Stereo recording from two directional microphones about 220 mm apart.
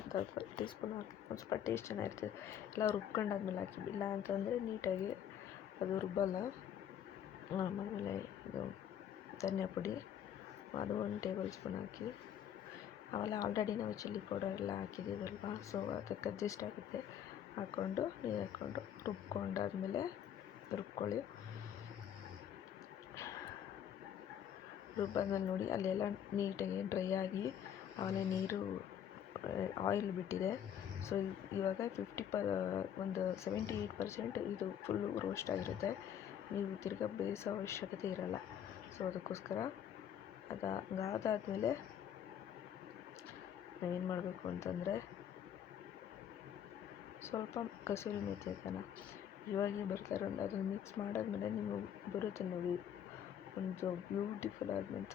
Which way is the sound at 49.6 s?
10° left (ahead or behind).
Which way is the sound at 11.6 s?
20° left (ahead or behind).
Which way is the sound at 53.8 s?
20° left (ahead or behind).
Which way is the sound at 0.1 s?
20° left (ahead or behind).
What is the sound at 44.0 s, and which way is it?
Speech, 15° left (ahead or behind).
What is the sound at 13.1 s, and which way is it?
Speech, 20° left (ahead or behind).